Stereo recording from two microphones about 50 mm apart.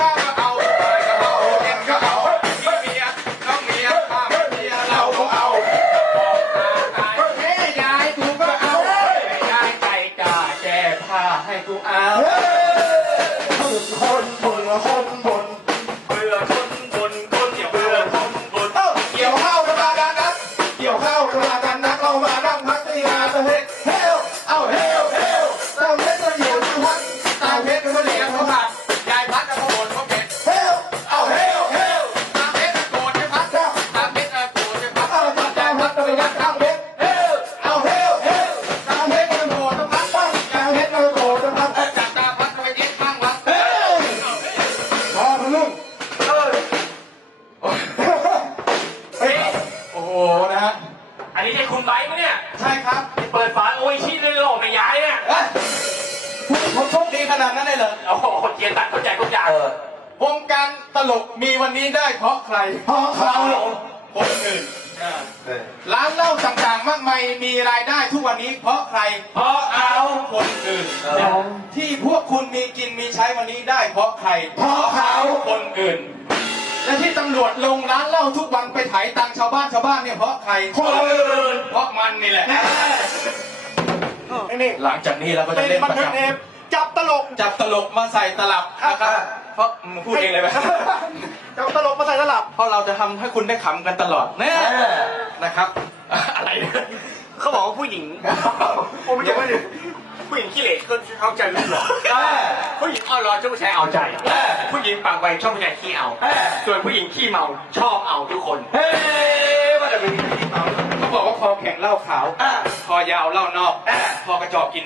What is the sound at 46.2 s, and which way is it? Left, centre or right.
Music, centre.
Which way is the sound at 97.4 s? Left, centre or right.
Centre.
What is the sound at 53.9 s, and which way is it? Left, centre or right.
Speech, left.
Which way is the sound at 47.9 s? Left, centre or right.
Left.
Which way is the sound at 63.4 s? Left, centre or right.
Right.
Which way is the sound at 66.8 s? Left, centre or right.
Left.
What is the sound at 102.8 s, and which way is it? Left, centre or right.
A man's voice, left.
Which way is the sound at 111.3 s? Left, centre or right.
Left.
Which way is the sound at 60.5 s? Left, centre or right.
Left.